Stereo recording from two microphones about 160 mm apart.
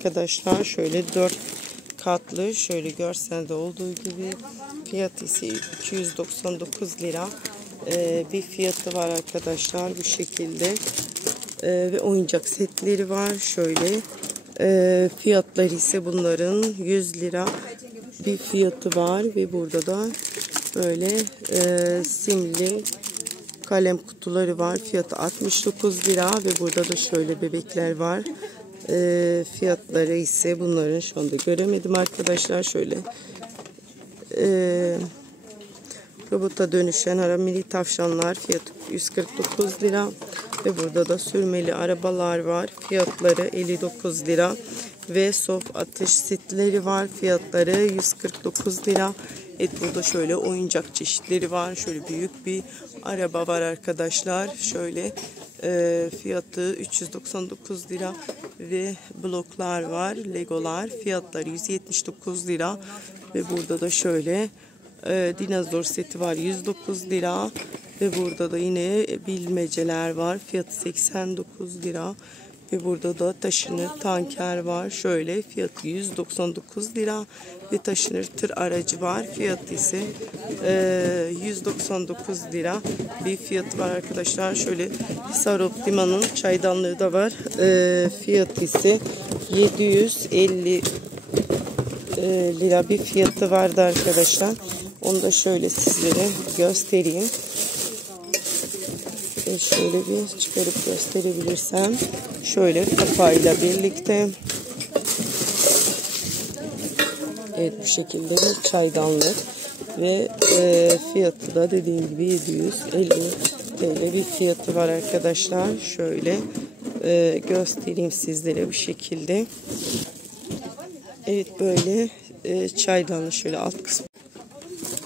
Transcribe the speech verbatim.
Arkadaşlar şöyle dört katlı, şöyle görselde olduğu gibi, fiyatı ise iki yüz doksan dokuz lira ee, bir fiyatı var arkadaşlar bu şekilde. Ee, ve oyuncak setleri var şöyle. Ee, fiyatları ise bunların yüz lira bir fiyatı var ve burada da böyle e, simli kalem kutuları var. Fiyatı altmış dokuz lira ve burada da şöyle bebekler var. E, fiyatları ise bunların şu anda göremedim arkadaşlar. Şöyle e, robota dönüşen aramili tavşanlar, fiyatı yüz kırk dokuz lira ve burada da sürmeli arabalar var. Fiyatları elli dokuz lira ve soft atış setleri var. Fiyatları yüz kırk dokuz lira. Evet, burada şöyle oyuncak çeşitleri var. Şöyle büyük bir araba var arkadaşlar. Şöyle e, fiyatı üç yüz doksan dokuz lira ve bloklar var, legolar. Fiyatları yüz yetmiş dokuz lira ve burada da şöyle e, dinozor seti var, yüz dokuz lira ve burada da yine bilmeceler var. Fiyatı seksen dokuz lira ve burada da taşınır tanker var. Şöyle fiyatı yüz doksan dokuz lira ve taşınır tır aracı var. Fiyatı ise e, yüz doksan dokuz lira bir fiyatı var arkadaşlar. Şöyle Hisar Optima'nın çaydanlığı da var. E, fiyatı ise yedi yüz elli e, lira bir fiyatı vardı arkadaşlar. Onu da şöyle sizlere göstereyim. E, şöyle bir çıkarıp gösterebilirsem. Şöyle kapağıyla birlikte. Evet, bu şekilde bir çaydanlık ve e, fiyatı da dediğim gibi yedi yüz elli TL bir fiyatı var arkadaşlar. Şöyle e, göstereyim sizlere bu şekilde. Evet, böyle e, çaydanlık şöyle alt kısmı.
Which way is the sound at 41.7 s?
5° right (ahead or behind).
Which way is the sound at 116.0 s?
5° right (ahead or behind).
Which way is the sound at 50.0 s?
10° left (ahead or behind).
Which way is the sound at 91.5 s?
40° right (ahead or behind).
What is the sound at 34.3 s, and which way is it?
Speech, 20° right (ahead or behind).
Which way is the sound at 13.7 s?
30° right (ahead or behind).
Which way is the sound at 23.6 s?
25° right (ahead or behind).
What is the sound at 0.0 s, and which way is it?
Speech, 20° right (ahead or behind).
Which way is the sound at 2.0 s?
5° right (ahead or behind).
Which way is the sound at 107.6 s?
25° right (ahead or behind).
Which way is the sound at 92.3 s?
25° right (ahead or behind).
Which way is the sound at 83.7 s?
5° left (ahead or behind).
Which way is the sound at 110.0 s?
35° right (ahead or behind).